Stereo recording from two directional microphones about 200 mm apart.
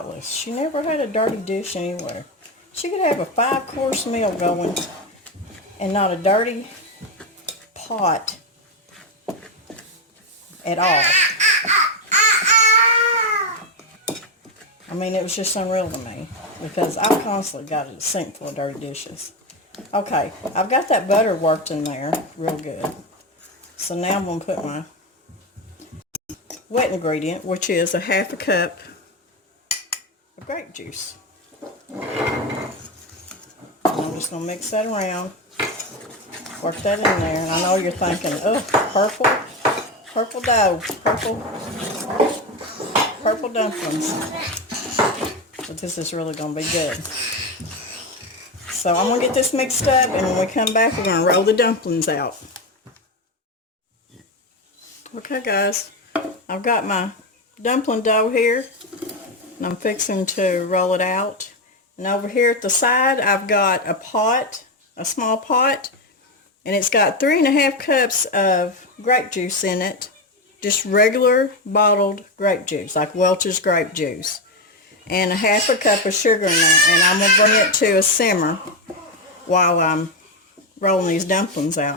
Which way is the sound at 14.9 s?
30° left (ahead or behind).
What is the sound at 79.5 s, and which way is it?
Speech, 40° left (ahead or behind).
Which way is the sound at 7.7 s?
35° left (ahead or behind).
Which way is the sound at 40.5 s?
35° left (ahead or behind).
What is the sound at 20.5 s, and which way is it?
Speech, 30° left (ahead or behind).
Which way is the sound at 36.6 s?
30° left (ahead or behind).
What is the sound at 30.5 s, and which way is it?
Speech, 40° left (ahead or behind).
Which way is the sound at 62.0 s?
40° left (ahead or behind).